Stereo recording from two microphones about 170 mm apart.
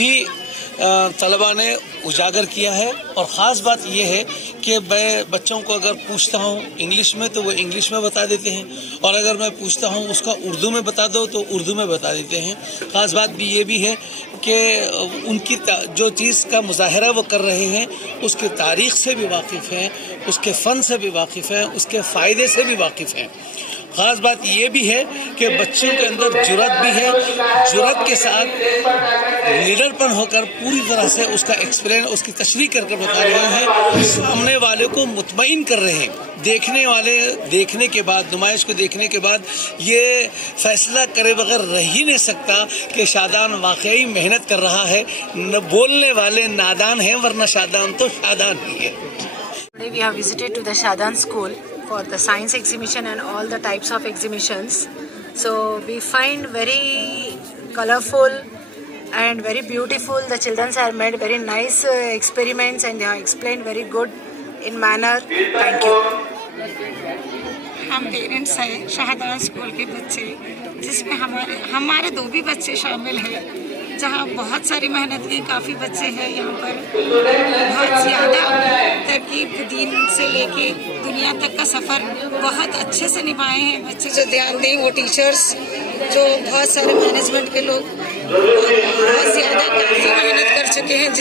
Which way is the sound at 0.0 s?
45° left (ahead or behind).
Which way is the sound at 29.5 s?
50° left (ahead or behind).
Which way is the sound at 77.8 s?
20° left (ahead or behind).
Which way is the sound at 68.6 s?
15° left (ahead or behind).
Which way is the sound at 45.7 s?
50° left (ahead or behind).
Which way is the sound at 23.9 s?
50° left (ahead or behind).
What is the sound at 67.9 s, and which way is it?
A woman's voice, 10° left (ahead or behind).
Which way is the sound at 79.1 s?
40° left (ahead or behind).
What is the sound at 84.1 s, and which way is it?
A man's voice, 65° left (ahead or behind).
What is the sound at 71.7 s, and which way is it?
Speech, 15° left (ahead or behind).